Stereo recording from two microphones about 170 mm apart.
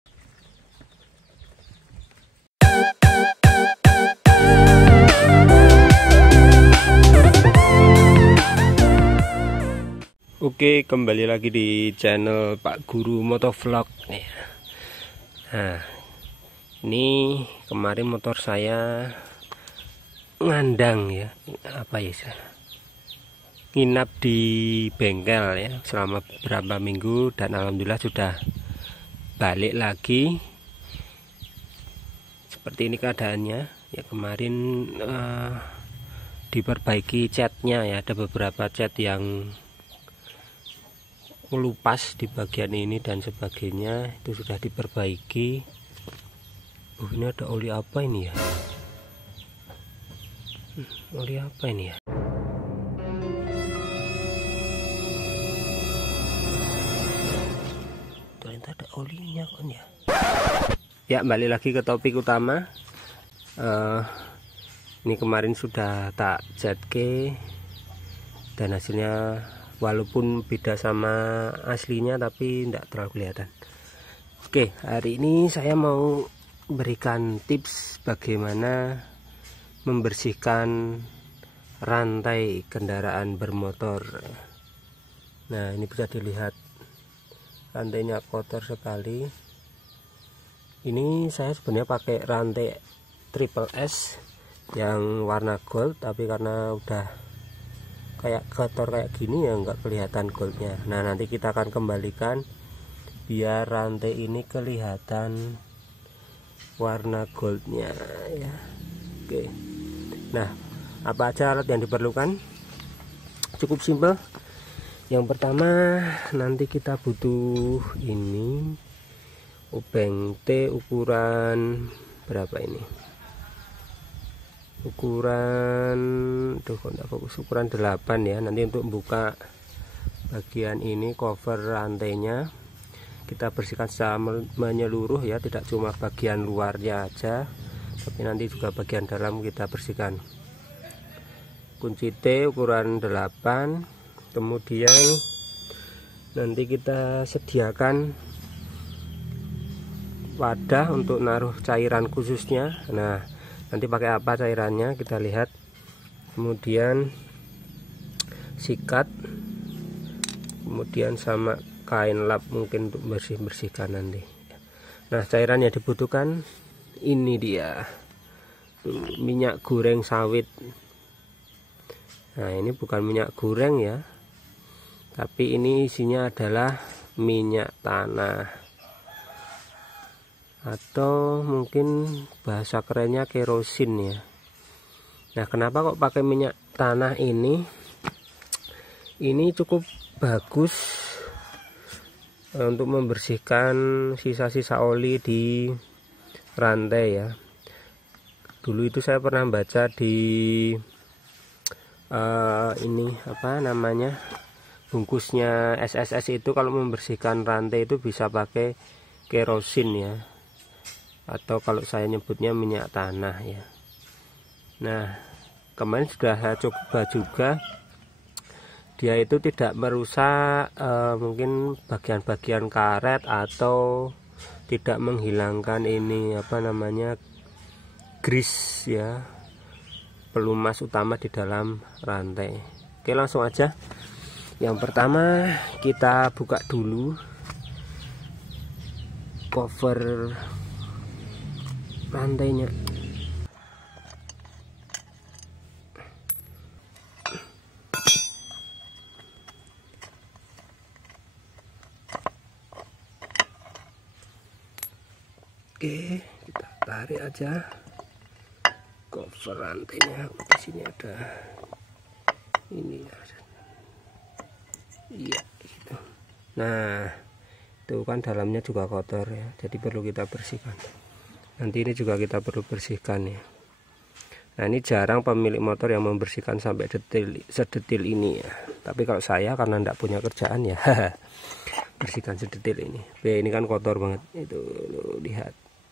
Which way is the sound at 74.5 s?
15° left (ahead or behind).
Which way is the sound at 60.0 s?
10° right (ahead or behind).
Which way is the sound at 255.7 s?
Centre (ahead or behind).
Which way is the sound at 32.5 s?
15° left (ahead or behind).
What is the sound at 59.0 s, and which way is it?
Speech, 15° left (ahead or behind).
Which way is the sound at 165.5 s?
20° left (ahead or behind).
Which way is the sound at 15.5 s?
10° left (ahead or behind).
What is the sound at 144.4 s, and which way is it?
Speech, 20° left (ahead or behind).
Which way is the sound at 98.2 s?
20° left (ahead or behind).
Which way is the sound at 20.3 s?
10° left (ahead or behind).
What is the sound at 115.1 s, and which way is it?
Speech, 40° left (ahead or behind).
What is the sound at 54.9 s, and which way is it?
Scary music, 35° right (ahead or behind).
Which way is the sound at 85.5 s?
15° left (ahead or behind).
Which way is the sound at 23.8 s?
10° left (ahead or behind).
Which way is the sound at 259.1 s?
Centre (ahead or behind).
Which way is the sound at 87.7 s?
20° left (ahead or behind).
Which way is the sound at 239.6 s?
10° left (ahead or behind).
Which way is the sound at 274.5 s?
5° left (ahead or behind).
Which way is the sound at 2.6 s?
Centre (ahead or behind).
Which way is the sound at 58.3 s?
15° left (ahead or behind).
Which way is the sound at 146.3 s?
30° left (ahead or behind).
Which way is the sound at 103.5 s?
20° left (ahead or behind).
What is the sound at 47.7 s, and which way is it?
Speech, 10° left (ahead or behind).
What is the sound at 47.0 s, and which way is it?
Speech, 10° left (ahead or behind).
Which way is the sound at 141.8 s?
5° left (ahead or behind).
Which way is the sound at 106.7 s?
20° left (ahead or behind).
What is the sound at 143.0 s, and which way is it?
Speech, 5° left (ahead or behind).